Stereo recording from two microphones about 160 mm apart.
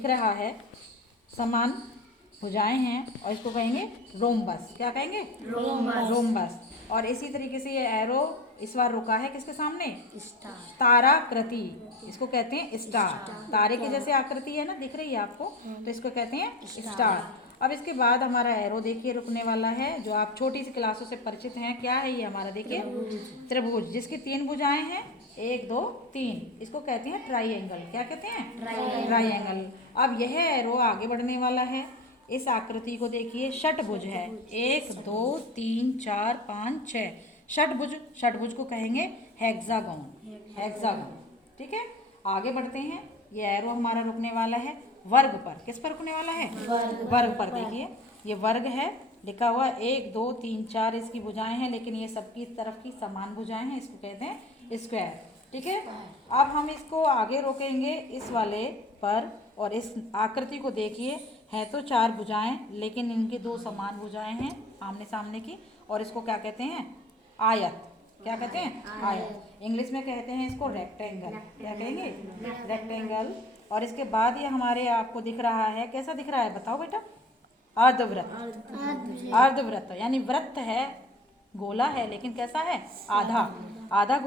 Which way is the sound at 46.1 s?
60° left (ahead or behind).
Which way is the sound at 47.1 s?
45° left (ahead or behind).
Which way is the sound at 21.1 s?
80° left.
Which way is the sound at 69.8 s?
35° left (ahead or behind).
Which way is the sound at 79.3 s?
5° left (ahead or behind).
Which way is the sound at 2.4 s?
70° left (ahead or behind).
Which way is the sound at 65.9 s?
40° left (ahead or behind).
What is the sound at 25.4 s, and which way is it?
A woman's voice, 50° left (ahead or behind).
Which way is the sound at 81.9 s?
Centre (ahead or behind).